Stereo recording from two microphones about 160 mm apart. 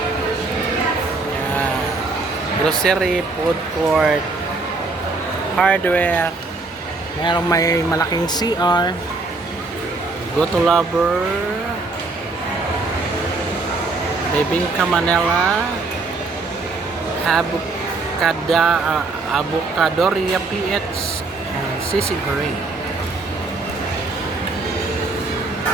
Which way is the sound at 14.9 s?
5° left (ahead or behind).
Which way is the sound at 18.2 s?
Centre (ahead or behind).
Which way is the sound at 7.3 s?
25° left (ahead or behind).